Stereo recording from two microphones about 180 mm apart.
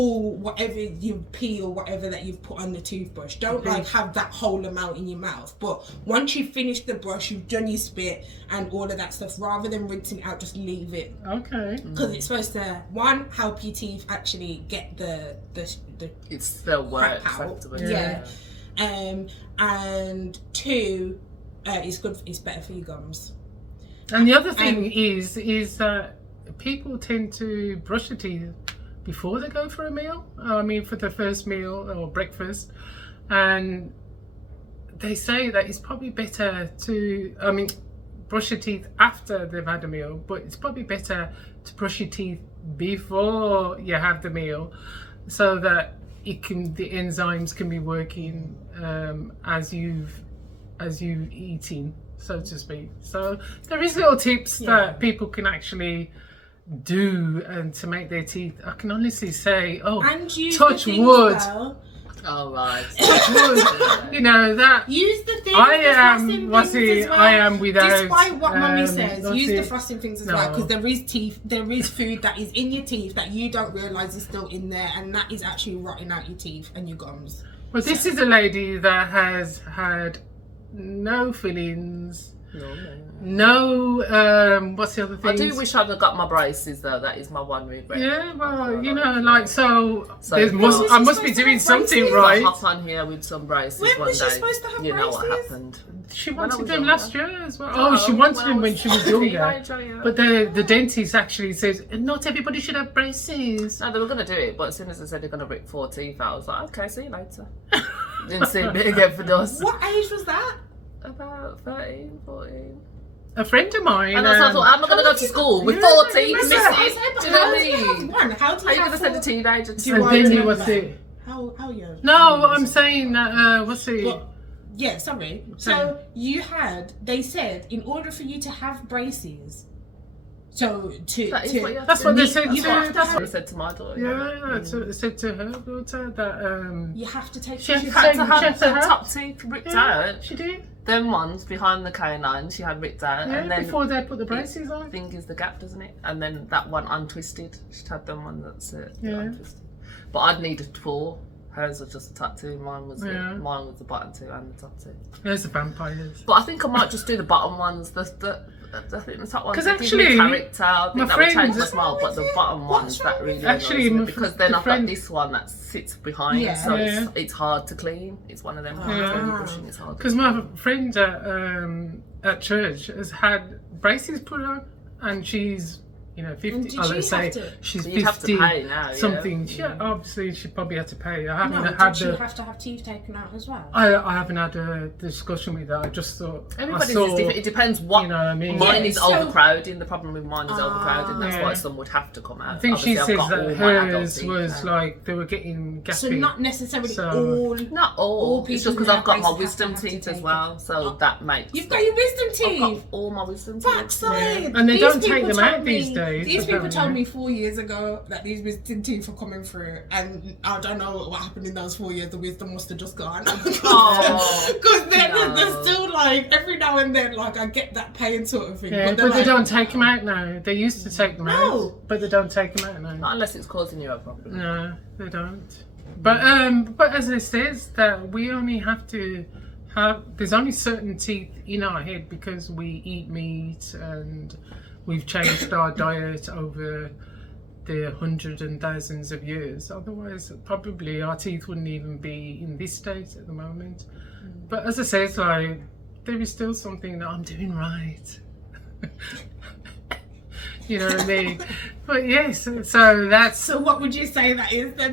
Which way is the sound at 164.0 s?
15° left (ahead or behind).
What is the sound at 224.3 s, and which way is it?
Speech, 5° right (ahead or behind).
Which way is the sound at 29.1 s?
10° right (ahead or behind).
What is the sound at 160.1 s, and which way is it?
Speech, 15° left (ahead or behind).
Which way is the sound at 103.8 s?
15° left (ahead or behind).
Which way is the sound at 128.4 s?
30° right (ahead or behind).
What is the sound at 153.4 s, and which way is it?
Speech, 15° left (ahead or behind).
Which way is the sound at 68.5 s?
5° right (ahead or behind).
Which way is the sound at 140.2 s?
10° right (ahead or behind).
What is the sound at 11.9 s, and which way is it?
Speech, 30° right (ahead or behind).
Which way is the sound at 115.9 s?
15° left (ahead or behind).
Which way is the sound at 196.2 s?
30° right (ahead or behind).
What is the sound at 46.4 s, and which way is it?
A woman's voice, 10° right (ahead or behind).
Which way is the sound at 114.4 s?
15° left (ahead or behind).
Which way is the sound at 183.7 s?
10° right (ahead or behind).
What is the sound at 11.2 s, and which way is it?
Speech, 10° right (ahead or behind).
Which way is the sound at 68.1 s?
25° right (ahead or behind).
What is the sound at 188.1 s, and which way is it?
Speech, 10° right (ahead or behind).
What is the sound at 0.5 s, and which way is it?
Speech, 30° right (ahead or behind).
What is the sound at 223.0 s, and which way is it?
Speech, 15° left (ahead or behind).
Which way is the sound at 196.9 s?
5° right (ahead or behind).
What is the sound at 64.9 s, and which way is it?
Speech, 30° right (ahead or behind).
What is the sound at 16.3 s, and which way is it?
A woman's voice, 15° left (ahead or behind).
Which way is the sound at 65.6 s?
5° right (ahead or behind).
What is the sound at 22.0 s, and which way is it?
Speech, 30° right (ahead or behind).